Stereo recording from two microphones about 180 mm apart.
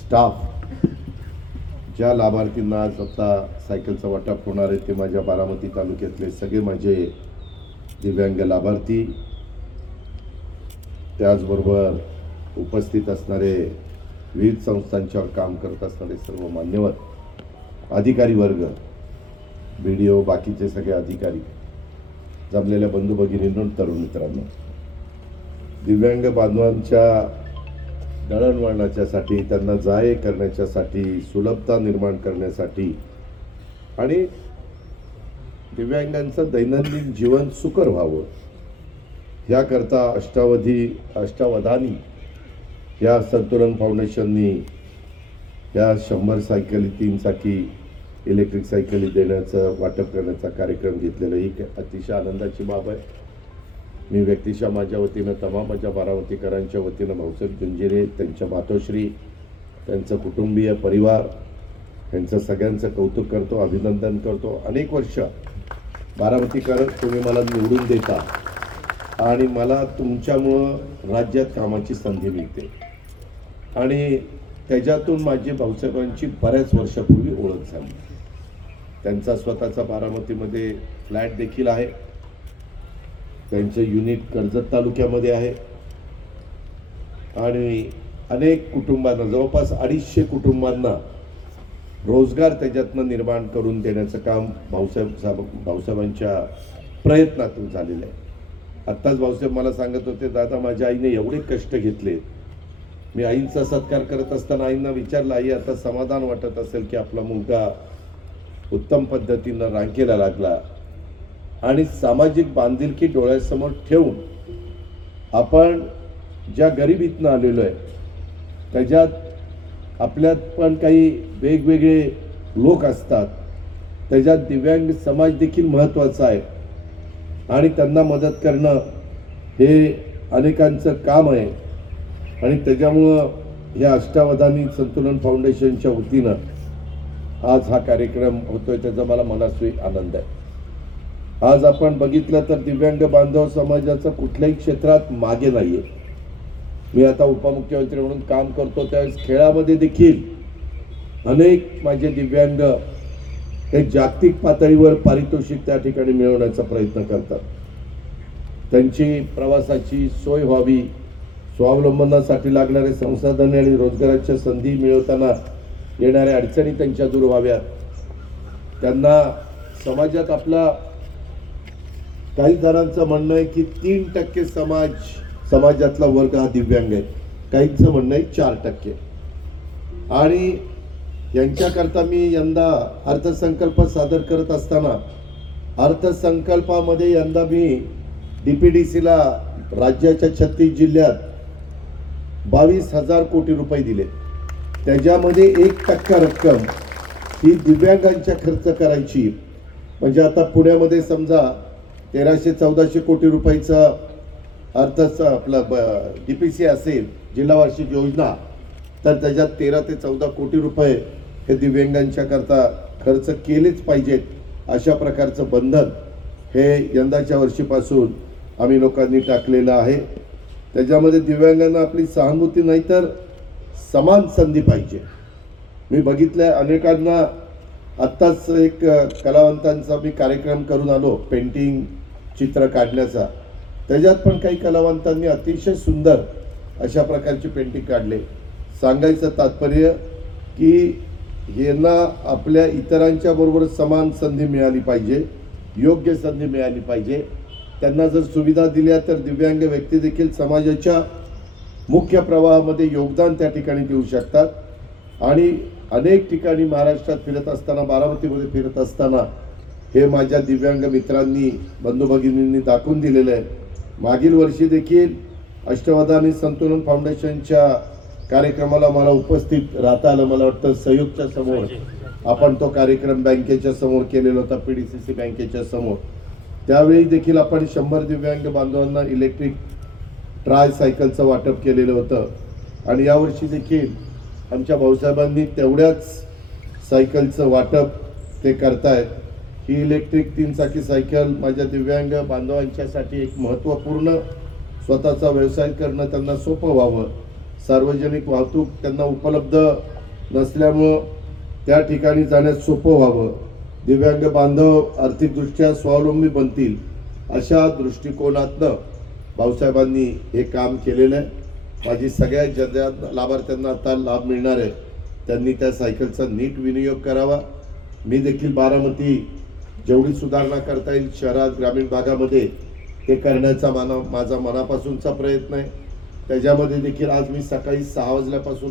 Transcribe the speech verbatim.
Staff ज्या लाभार्थींना आज आता सायकलचं वाटप होणार आहे ते माझ्या बारामती तालुक्यातले सगळे माझे दिव्यांग लाभार्थी, त्याचबरोबर उपस्थित असणारे विविध संस्थांच्यावर काम करत असणारे सर्व मान्यवर अधिकारी वर्ग, बी डी ओ, बाकीचे सगळे अधिकारी, जमलेल्या बंधू भगिनींनो, तरुण मित्रांनो, दिव्यांग बांधवांच्या दळणवळणाच्यासाठी, त्यांना जाय करण्याच्यासाठी, सुलभता निर्माण करण्यासाठी आणि दिव्यांगांचं दैनंदिन जीवन सुकर व्हावं याकरता अष्टावधी अष्टावधानी या संतुलन फाउंडेशननी या शंभर सायकली, तीन चाकी इलेक्ट्रिक सायकली देण्याचं वाटप करण्याचा कार्यक्रम घेतलेला ही अतिशय आनंदाची बाब आहे. मी व्यक्तिशः माझ्या वतीनं, तमाम माझ्या बारामतीकरांच्या वतीनं भाऊसाहेब जंजिरे, त्यांच्या मातोश्री, त्यांचं कुटुंबीय परिवार यांचं सगळ्यांचं कौतुक करतो, अभिनंदन करतो. अनेक वर्ष बारामतीकर तुम्ही मला निवडून देता आणि मला तुमच्यामुळं राज्यात कामाची संधी मिळते आणि त्याच्यातून माझी भाऊसाहेबांची बऱ्याच वर्षापूर्वी ओळख झाली. त्यांचा स्वतःचा बारामतीमध्ये फ्लॅट देखील आहे. त्यांचं युनिट कर्जत तालुक्यामध्ये आहे आणि अनेक कुटुंबांना, जवळपास अडीचशे कुटुंबांना रोजगार त्याच्यातनं निर्माण करून देण्याचं काम भाऊसाहेब भाऊसाहेबांच्या प्रयत्नातून झालेलं आहे. आत्ताच भाऊसाहेब मला सांगत होते, दादा माझ्या आईने एवढे कष्ट घेतले. मी आईंचा सत्कार करत असताना आईंना विचारलं, आई आता समाधान वाटत असेल की आपला मुलगा उत्तम पद्धतीनं रांगेला लागला आणि सामाजिक बांधिलकी डोळ्यासमोर ठेवून आपण ज्या गरिबीतनं आलेलो आहे त्याच्यात आपल्यात पण काही वेगवेगळे लोक असतात, त्याच्यात दिव्यांग समाज देखील महत्त्वाचा आहे आणि त्यांना मदत करणं हे अनेकांचं काम आहे आणि त्याच्यामुळं ह्या अष्टावधानी संतुलन फाउंडेशनच्या वतीनं आज हा कार्यक्रम होतोय, त्याचा मला मनास्वी आनंद आहे. आज आपण बघितलं तर दिव्यांग बांधव समाजाचं कुठल्याही क्षेत्रात मागे नाही आहे. मी आता उपमुख्यमंत्री म्हणून काम करतो त्यावेळेस खेळामध्ये देखील अनेक माझे दिव्यांग हे जागतिक पातळीवर पारितोषिक त्या ठिकाणी मिळवण्याचा प्रयत्न करतात. त्यांची प्रवासाची सोय व्हावी, स्वावलंबनासाठी लागणारे संसाधने आणि रोजगाराच्या संधी मिळवताना येणाऱ्या अडचणी त्यांच्या दूर व्हाव्यात, त्यांना समाजात आपला काही जणांचं म्हणणं आहे की तीन टक्के समाज समाजातला वर्ग हा दिव्यांग आहे, काहींचं म्हणणं आहे चार टक्के. आणि यांच्याकरता मी यंदा अर्थसंकल्प सादर करत असताना अर्थसंकल्पामध्ये यंदा मी डी पी डी सीला राज्याच्या छत्तीस जिल्ह्यात बावीस हजार कोटी रुपये दिले. त्याच्यामध्ये एक टक्का रक्कम ही दिव्यांगांच्या खर्च करायची. म्हणजे आता पुण्यामध्ये समजा तेराशे चौदाशे कोटी रुपयाचा अर्थच आपलं डी पी सी असेल, जिल्हा वार्षिक योजना, तर त्याच्यात तेरा ते चौदा कोटी रुपये हे दिव्यांगांच्या करता खर्च केलेच पाहिजेत, अशा प्रकारचं बंधन हे यंदाच्या वर्षीपासून आम्ही लोकांनी टाकलेलं आहे. त्याच्यामध्ये दिव्यांगांना आपली सहानुभूती नाही तर समान संधी पाहिजे. मी बघितलं अनेकांना, आत्ताच एक कलावंतांचा मी कार्यक्रम करून आलो पेंटिंग चित्र काढण्याचा, त्याच्यात पण काही कलावंतांनी अतिशय सुंदर अशा प्रकारचे पेंटिंग काढले. सांगायचं तात्पर्य की यांना आपल्या इतरांच्या बरोबर समान संधी मिळाली पाहिजे, योग्य संधी मिळाली पाहिजे. त्यांना जर सुविधा दिल्या तर दिव्यांग व्यक्ती देखील समाजाच्या मुख्य प्रवाहामध्ये योगदान त्या ठिकाणी देऊ शकतात. आणि अनेक ठिकाणी महाराष्ट्रात फिरत असताना, बारामतीमध्ये फिरत असताना हे माझ्या दिव्यांग मित्रांनी, बंधू भगिनींनी दाखवून दिलेलं आहे. मागील वर्षी देखील अष्टवधानी संतुलन फाउंडेशनच्या कार्यक्रमाला मला उपस्थित राहता आलं. मला वाटतं संयुक्तच्या समोर आपण तो कार्यक्रम बँकेच्या समोर केलेला होता, पी डी सी सी बँकेच्या समोर. त्यावेळी देखील आपण शंभर दिव्यांग बांधवांना इलेक्ट्रिक ट्रायसायकलचं वाटप केलेलं होतं. आणि यावर्षी देखील आमच्या भाऊसाहेबांनी तेवढ्याच सायकलचं वाटप ते करतायत. ही इलेक्ट्रिक तीन चाकी सायकल माझ्या दिव्यांग बांधवांच्यासाठी एक महत्त्वपूर्ण स्वतःचा व्यवसाय करणं त्यांना सोपं व्हावं. सार्वजनिक वाहतूक त्यांना उपलब्ध नसल्यामुळं त्या ठिकाणी जाण्यास सोपं व्हावं, दिव्यांग बांधव आर्थिकदृष्ट्या स्वावलंबी बनतील, अशा दृष्टिकोनातनं भाऊसाहेबांनी हे काम केलेलं आहे. माझी सगळ्या ज्या लाभार्थ्यांना आता लाभ मिळणार आहे त्यांनी त्या सायकलचा नीट विनियोग करावा. मी देखील बारामती जेवढी सुधारणा करता येईल शहरात ग्रामीण भागामध्ये ते करण्याचा माना माझा मनापासूनचा प्रयत्न आहे. त्याच्यामध्ये देखील आज मी सकाळी सहा वाजल्यापासून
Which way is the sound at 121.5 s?
55° right (ahead or behind).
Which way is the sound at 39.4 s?
55° right (ahead or behind).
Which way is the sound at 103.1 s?
50° right (ahead or behind).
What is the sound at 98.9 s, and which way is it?
A man's voice, 50° right (ahead or behind).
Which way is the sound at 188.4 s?
50° right (ahead or behind).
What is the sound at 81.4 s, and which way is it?
A man's voice, 55° right (ahead or behind).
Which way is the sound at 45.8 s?
50° right (ahead or behind).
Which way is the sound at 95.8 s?
50° right (ahead or behind).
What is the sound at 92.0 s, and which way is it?
A man's voice, 55° right (ahead or behind).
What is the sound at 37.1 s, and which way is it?
Speech, 55° right (ahead or behind).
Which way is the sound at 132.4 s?
55° right (ahead or behind).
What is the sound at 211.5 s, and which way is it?
A man's voice, 50° right (ahead or behind).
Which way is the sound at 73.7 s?
55° right (ahead or behind).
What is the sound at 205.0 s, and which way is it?
A man's voice, 50° right (ahead or behind).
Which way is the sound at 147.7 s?
50° right (ahead or behind).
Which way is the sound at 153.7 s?
55° right (ahead or behind).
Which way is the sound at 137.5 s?
55° right (ahead or behind).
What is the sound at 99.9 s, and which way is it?
A man's voice, 55° right (ahead or behind).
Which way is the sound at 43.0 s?
50° right (ahead or behind).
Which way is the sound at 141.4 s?
55° right (ahead or behind).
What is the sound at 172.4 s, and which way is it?
A man's voice, 50° right (ahead or behind).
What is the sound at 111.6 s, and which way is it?
A man's voice, 55° right (ahead or behind).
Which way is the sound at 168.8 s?
50° right (ahead or behind).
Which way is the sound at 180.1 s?
55° right (ahead or behind).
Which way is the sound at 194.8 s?
50° right (ahead or behind).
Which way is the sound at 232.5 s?
50° right (ahead or behind).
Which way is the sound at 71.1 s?
55° right (ahead or behind).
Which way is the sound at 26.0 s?
50° right (ahead or behind).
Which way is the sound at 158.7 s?
55° right (ahead or behind).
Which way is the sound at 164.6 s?
50° right (ahead or behind).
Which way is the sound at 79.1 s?
50° right (ahead or behind).